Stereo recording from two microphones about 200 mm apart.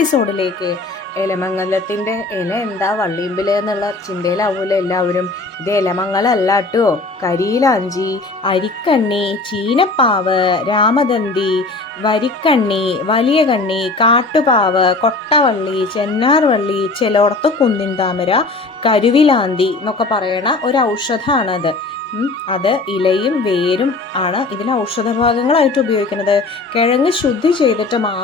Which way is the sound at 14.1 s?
25° left (ahead or behind).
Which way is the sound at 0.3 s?
25° left (ahead or behind).